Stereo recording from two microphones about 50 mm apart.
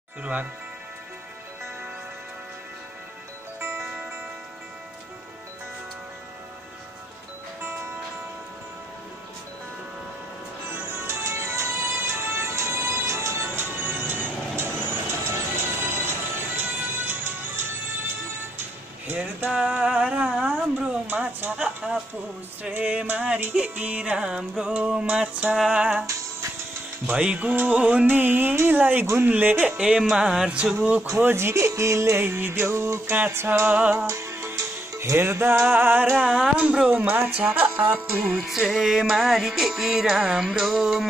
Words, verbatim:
सुरुवात हेर्दा राम्रो माछा आफूले मारी राम्रो माछा भैगुनीलाई गुनले ए मार्छु खोजी ल्याइदेऊ काछा हेर्दा राम्रो माछा आफूले मारी राम्रो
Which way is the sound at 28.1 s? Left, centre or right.
Right.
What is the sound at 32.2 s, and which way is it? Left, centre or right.
Music, right.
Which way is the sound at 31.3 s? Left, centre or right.
Right.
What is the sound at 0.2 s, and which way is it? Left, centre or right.
Music, right.